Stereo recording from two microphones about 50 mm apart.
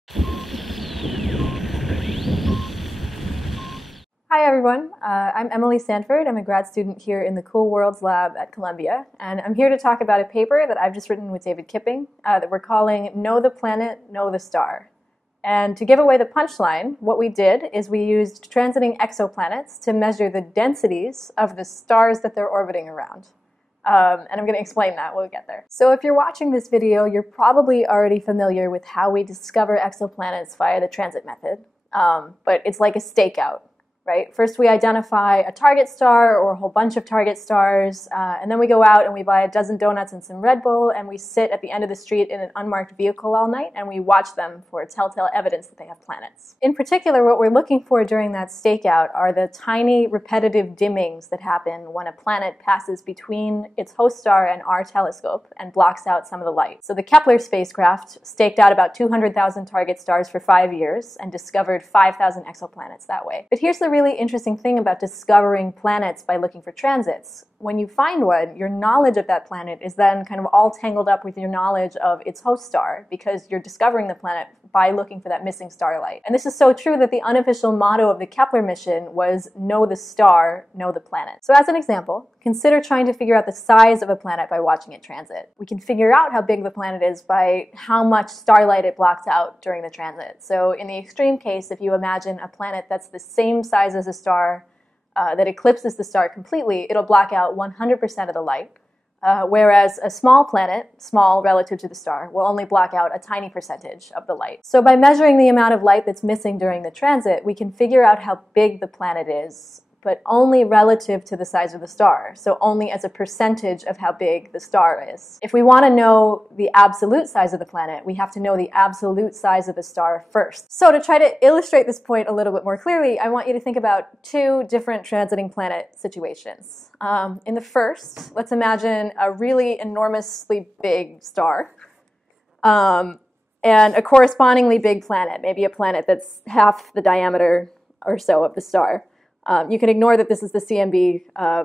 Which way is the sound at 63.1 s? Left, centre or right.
Centre.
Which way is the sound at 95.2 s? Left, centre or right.
Centre.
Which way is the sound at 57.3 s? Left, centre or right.
Centre.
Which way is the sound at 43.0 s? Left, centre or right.
Centre.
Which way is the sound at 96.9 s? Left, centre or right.
Centre.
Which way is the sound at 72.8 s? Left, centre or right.
Centre.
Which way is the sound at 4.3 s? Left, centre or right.
Centre.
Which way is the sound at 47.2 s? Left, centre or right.
Centre.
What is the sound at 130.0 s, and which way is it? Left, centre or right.
A woman's voice, centre.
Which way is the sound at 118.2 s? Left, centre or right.
Centre.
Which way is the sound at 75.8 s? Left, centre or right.
Centre.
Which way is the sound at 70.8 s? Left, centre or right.
Centre.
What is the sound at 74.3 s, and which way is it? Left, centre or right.
Speech, centre.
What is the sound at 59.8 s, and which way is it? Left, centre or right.
A woman's voice, centre.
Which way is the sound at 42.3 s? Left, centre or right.
Centre.